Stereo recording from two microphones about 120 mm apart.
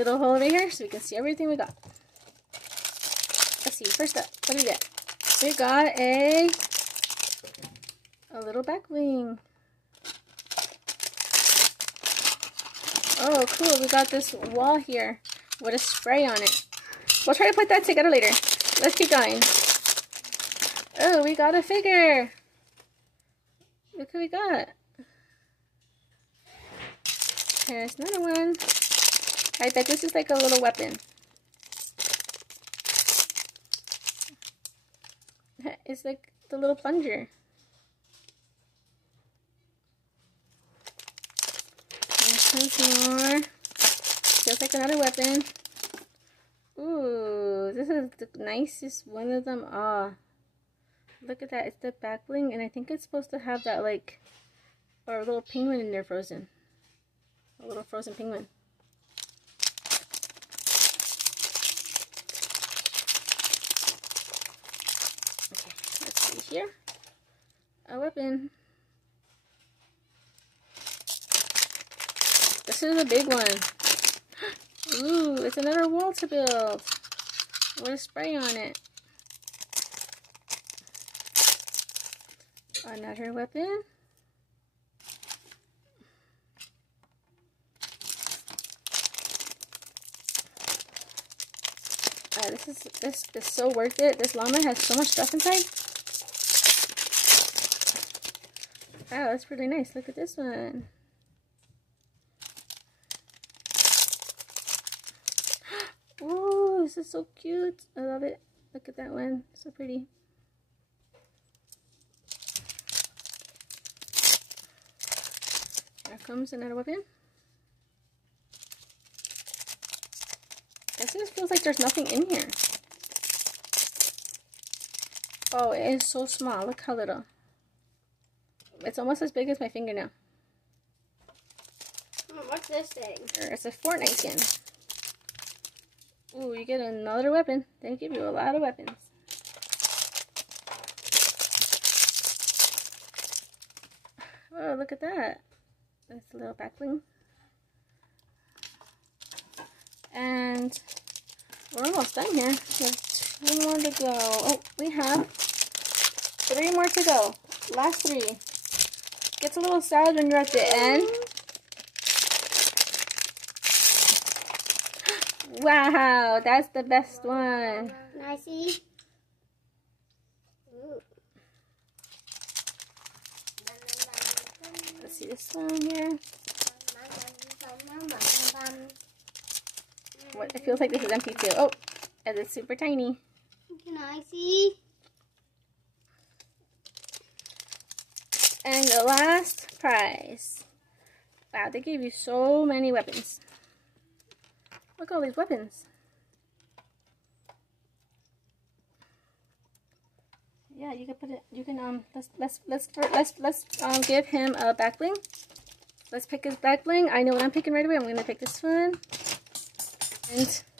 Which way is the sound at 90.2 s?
5° left (ahead or behind).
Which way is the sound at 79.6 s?
Centre (ahead or behind).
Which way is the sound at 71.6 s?
10° left (ahead or behind).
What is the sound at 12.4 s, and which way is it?
Scissors, 25° left (ahead or behind).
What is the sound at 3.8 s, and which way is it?
Speech, 5° left (ahead or behind).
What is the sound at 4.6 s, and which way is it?
Crumpling, 15° left (ahead or behind).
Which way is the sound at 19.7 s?
10° left (ahead or behind).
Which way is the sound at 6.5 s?
15° left (ahead or behind).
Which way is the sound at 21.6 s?
5° left (ahead or behind).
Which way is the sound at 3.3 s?
5° left (ahead or behind).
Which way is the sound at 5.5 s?
5° left (ahead or behind).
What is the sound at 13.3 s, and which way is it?
A child's voice, 20° left (ahead or behind).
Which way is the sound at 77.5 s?
10° left (ahead or behind).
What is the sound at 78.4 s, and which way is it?
Cutlery, 5° left (ahead or behind).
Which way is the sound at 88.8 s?
Centre (ahead or behind).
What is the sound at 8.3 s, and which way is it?
Speech, 10° left (ahead or behind).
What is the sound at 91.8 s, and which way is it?
Tearing, centre (ahead or behind).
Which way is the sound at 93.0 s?
5° left (ahead or behind).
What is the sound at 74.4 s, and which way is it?
Crunch, 5° left (ahead or behind).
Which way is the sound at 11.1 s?
15° left (ahead or behind).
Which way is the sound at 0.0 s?
5° left (ahead or behind).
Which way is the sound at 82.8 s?
5° left (ahead or behind).